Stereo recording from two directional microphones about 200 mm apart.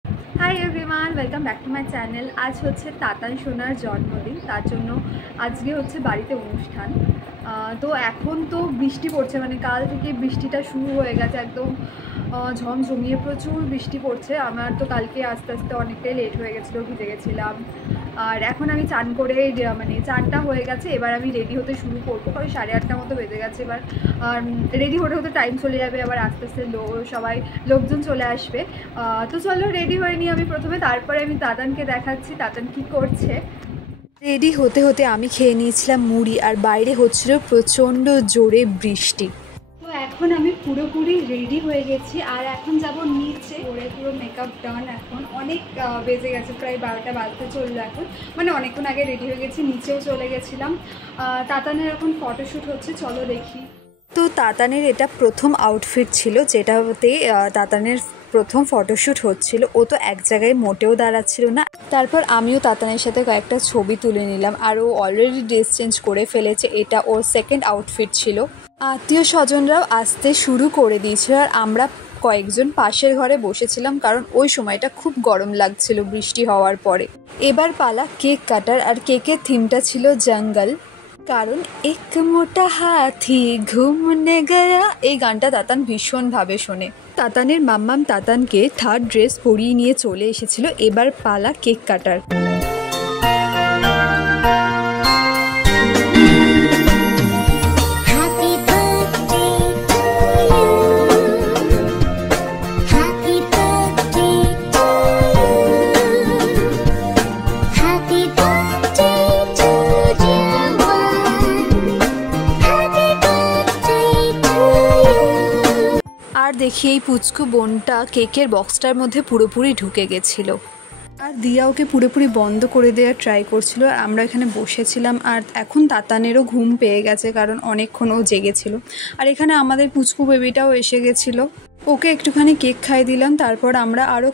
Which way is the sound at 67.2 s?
25° left (ahead or behind).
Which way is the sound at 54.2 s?
35° left (ahead or behind).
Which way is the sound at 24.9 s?
10° left (ahead or behind).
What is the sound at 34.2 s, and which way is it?
Speech, 40° left (ahead or behind).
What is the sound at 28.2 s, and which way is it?
A woman's voice, 15° left (ahead or behind).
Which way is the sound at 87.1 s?
45° left (ahead or behind).